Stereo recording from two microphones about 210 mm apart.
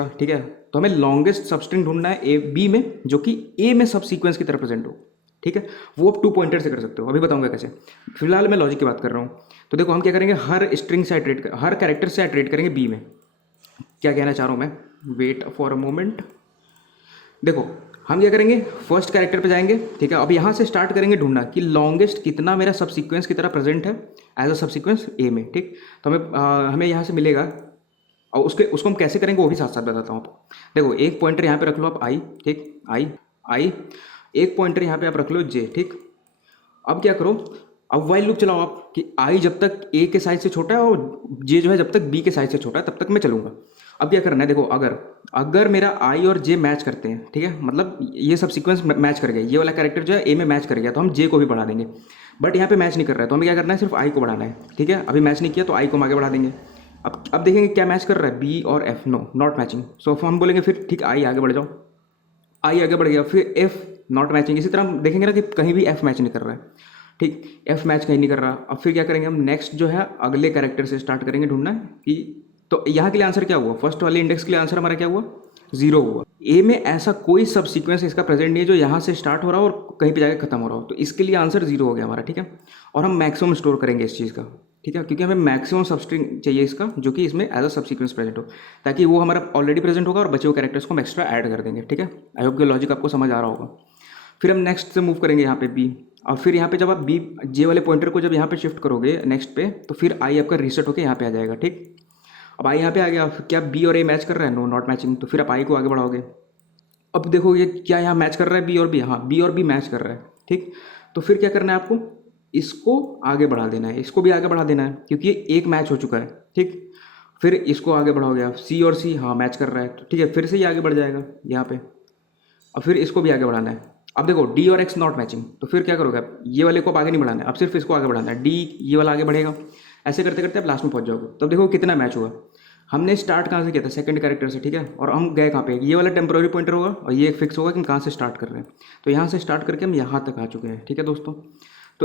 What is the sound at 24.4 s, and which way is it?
Speech, 45° left (ahead or behind).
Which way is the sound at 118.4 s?
50° left (ahead or behind).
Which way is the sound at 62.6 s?
45° left (ahead or behind).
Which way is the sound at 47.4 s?
45° left (ahead or behind).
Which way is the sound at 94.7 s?
50° left (ahead or behind).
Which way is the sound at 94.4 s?
45° left (ahead or behind).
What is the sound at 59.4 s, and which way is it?
Speech, 50° left (ahead or behind).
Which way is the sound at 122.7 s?
50° left (ahead or behind).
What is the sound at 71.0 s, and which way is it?
Speech, 55° left (ahead or behind).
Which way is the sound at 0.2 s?
45° left (ahead or behind).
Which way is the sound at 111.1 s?
50° left (ahead or behind).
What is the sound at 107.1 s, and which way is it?
Speech, 50° left (ahead or behind).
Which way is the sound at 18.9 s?
50° left (ahead or behind).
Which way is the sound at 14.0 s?
45° left (ahead or behind).